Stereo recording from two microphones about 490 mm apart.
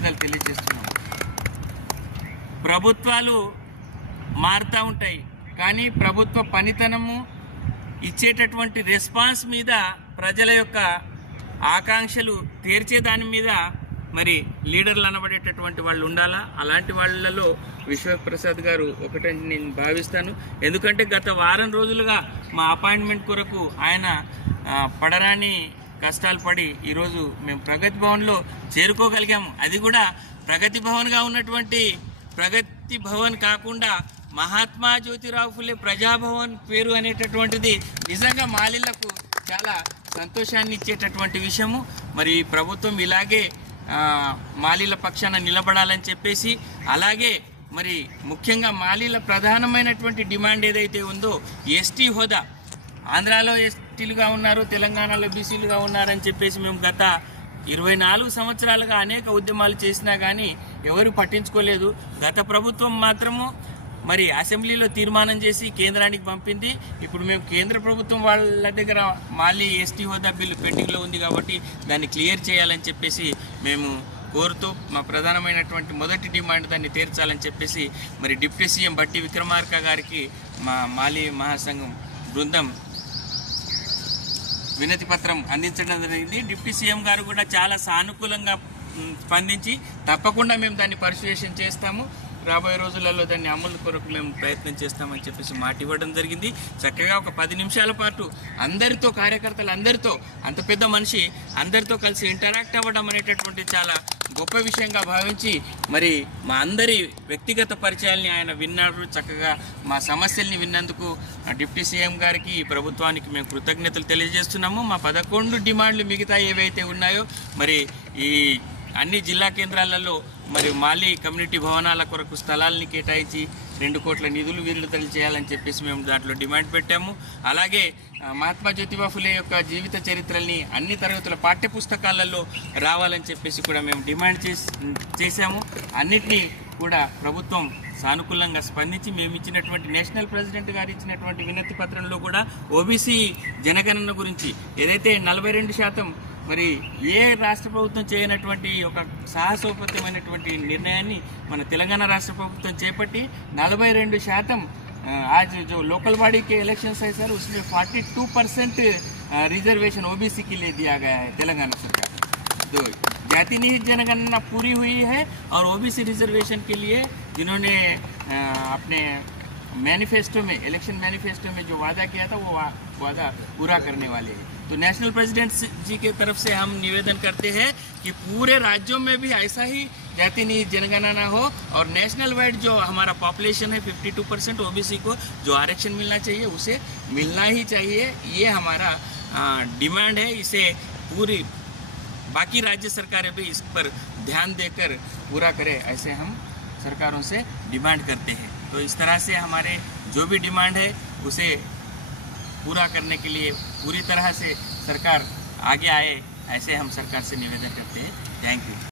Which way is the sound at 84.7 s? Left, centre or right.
Right.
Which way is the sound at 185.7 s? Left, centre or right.
Right.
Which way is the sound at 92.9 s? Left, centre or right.
Right.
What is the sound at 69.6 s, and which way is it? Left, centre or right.
Speech, right.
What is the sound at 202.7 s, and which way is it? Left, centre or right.
Speech, right.